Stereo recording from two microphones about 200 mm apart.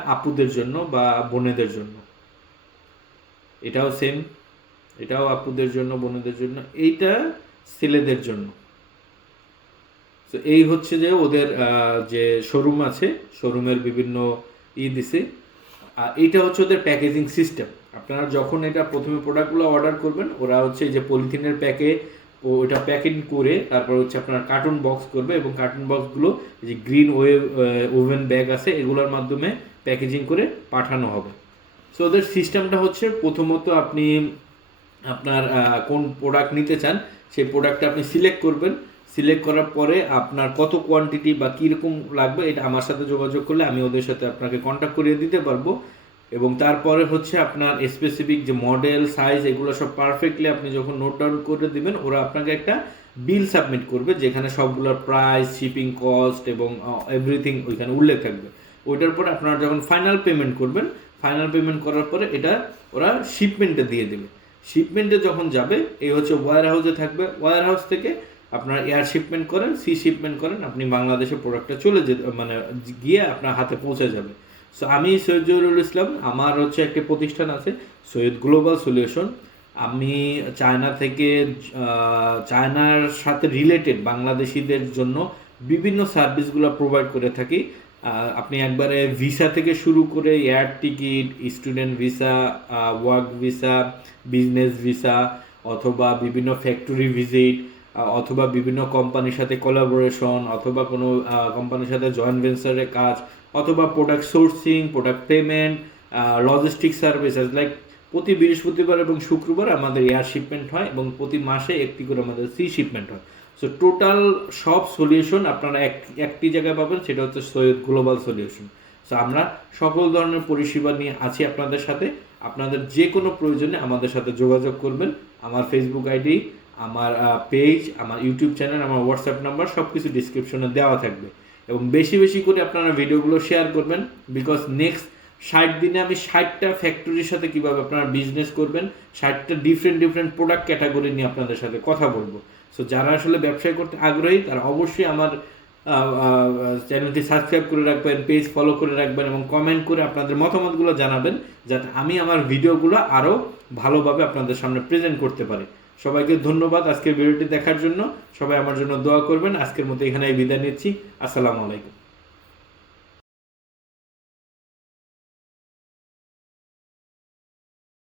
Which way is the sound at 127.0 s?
45° left (ahead or behind).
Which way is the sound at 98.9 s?
40° left (ahead or behind).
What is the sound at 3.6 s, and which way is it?
Speech, 45° left (ahead or behind).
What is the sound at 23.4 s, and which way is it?
Speech, 50° left (ahead or behind).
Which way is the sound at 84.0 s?
40° left (ahead or behind).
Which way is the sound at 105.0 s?
40° left (ahead or behind).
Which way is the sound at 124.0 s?
40° left (ahead or behind).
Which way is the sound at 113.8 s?
40° left (ahead or behind).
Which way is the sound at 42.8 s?
45° left (ahead or behind).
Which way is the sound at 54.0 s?
45° left (ahead or behind).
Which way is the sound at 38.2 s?
45° left (ahead or behind).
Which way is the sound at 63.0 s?
45° left (ahead or behind).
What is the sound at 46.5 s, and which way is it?
A man's voice, 45° left (ahead or behind).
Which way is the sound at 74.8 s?
45° left (ahead or behind).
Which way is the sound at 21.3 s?
45° left (ahead or behind).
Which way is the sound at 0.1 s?
40° left (ahead or behind).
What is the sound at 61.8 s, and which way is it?
A man's voice, 45° left (ahead or behind).